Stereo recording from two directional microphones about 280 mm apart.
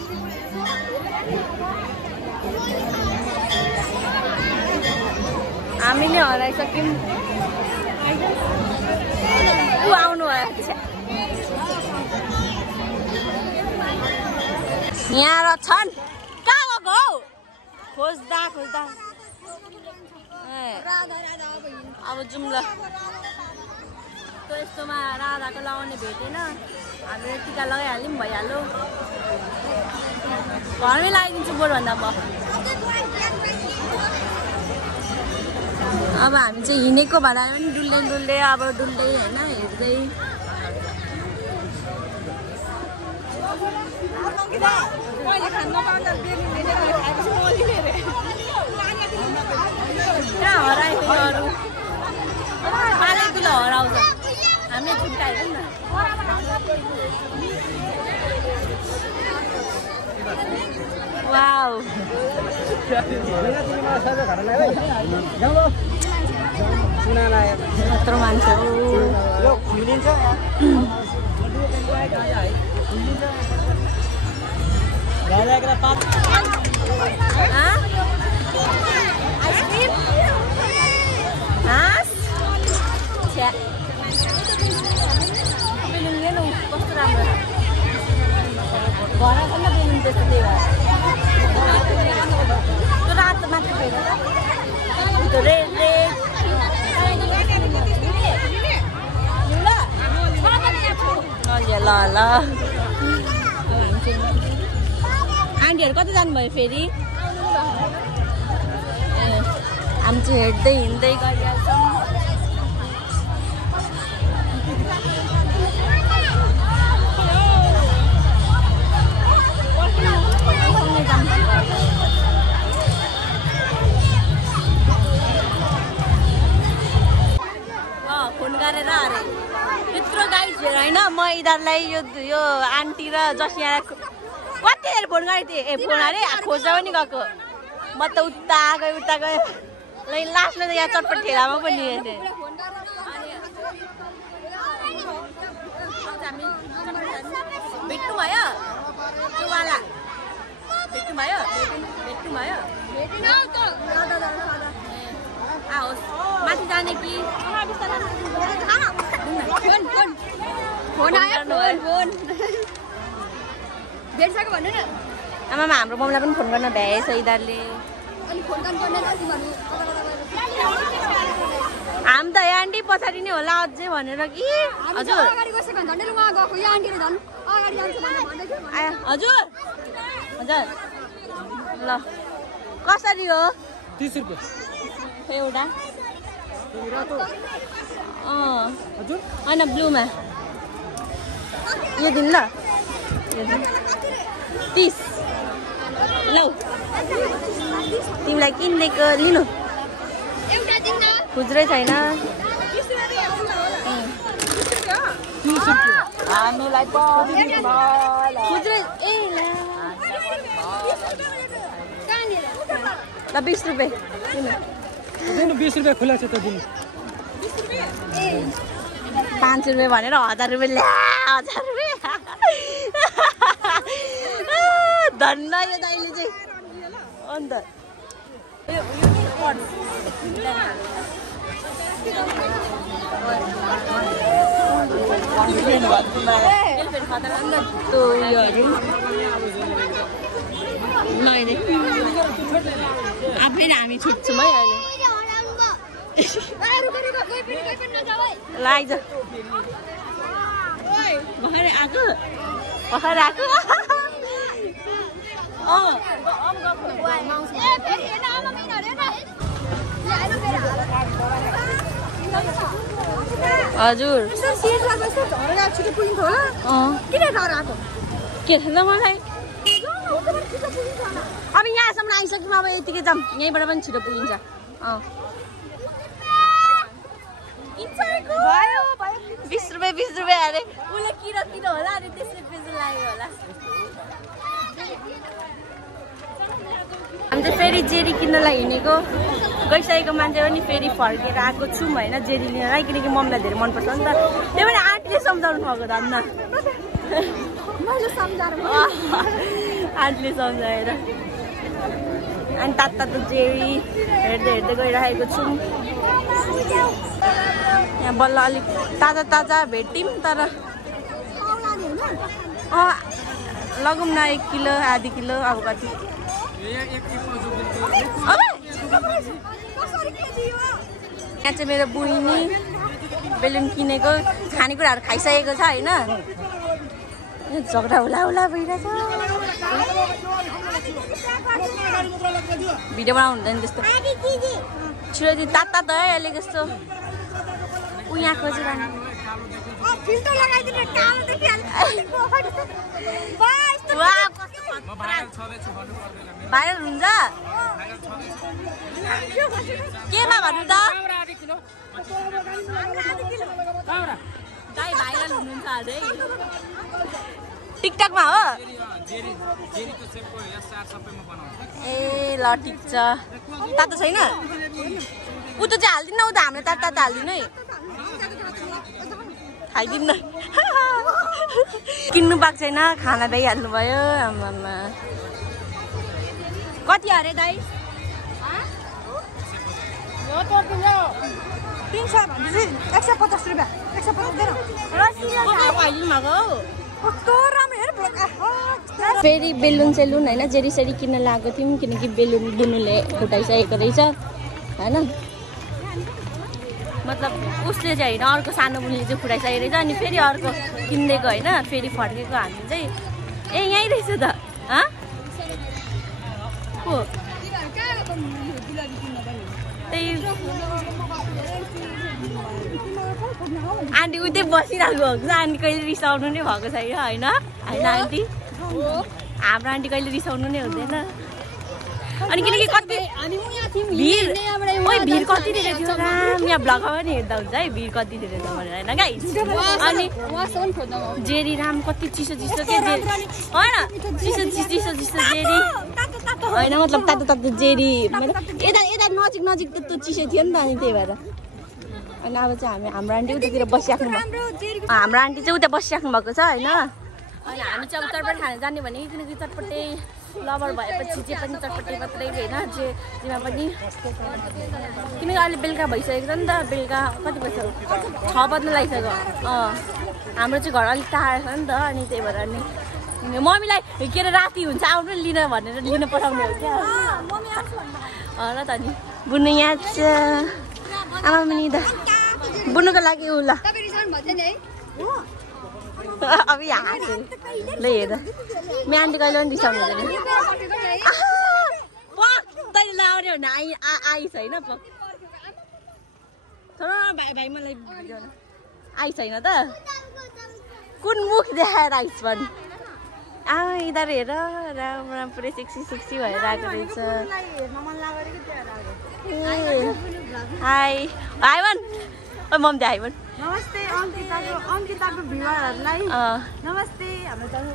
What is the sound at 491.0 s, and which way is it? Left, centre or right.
A woman's voice, centre.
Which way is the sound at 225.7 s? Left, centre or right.
Centre.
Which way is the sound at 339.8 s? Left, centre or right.
Left.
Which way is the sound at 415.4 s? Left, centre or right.
Centre.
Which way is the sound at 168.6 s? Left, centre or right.
Centre.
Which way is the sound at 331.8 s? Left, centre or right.
Right.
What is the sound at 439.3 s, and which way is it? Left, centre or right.
A woman's voice, centre.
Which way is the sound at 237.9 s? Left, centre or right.
Centre.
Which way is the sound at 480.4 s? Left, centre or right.
Left.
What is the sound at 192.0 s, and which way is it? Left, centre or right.
Speech, centre.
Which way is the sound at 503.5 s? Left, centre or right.
Centre.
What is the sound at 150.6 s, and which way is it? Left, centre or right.
Chatter, right.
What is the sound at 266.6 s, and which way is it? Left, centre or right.
A woman's voice, centre.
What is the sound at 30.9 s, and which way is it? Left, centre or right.
Speech, centre.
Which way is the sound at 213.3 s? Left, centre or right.
Centre.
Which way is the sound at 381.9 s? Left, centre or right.
Left.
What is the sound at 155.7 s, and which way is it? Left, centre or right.
A woman's voice, centre.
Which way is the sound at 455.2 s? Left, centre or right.
Centre.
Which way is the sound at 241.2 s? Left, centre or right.
Left.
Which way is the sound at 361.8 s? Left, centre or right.
Centre.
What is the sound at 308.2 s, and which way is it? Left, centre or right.
A woman's voice, centre.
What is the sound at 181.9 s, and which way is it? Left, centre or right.
Speech, centre.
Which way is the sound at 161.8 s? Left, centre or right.
Right.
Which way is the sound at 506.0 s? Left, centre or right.
Centre.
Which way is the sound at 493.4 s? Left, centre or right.
Centre.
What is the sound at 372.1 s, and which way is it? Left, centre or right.
Speech, centre.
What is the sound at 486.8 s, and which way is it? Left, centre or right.
A woman's voice, centre.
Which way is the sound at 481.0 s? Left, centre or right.
Centre.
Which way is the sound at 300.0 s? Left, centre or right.
Centre.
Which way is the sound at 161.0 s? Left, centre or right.
Right.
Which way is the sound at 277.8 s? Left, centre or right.
Centre.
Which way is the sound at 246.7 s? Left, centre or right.
Centre.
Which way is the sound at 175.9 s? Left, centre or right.
Right.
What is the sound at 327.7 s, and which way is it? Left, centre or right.
A woman's voice, centre.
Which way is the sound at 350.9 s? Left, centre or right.
Left.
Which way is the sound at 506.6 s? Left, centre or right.
Centre.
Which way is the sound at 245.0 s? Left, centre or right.
Right.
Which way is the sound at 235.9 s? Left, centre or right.
Right.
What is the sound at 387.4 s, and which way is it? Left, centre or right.
Speech, left.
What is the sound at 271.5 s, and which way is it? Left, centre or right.
A woman's voice, centre.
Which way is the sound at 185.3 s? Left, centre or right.
Centre.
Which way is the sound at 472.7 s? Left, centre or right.
Centre.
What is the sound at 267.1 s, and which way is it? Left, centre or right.
Speech, centre.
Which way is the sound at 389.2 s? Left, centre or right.
Left.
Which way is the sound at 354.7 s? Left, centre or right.
Centre.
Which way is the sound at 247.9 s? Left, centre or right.
Left.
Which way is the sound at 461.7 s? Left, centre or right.
Centre.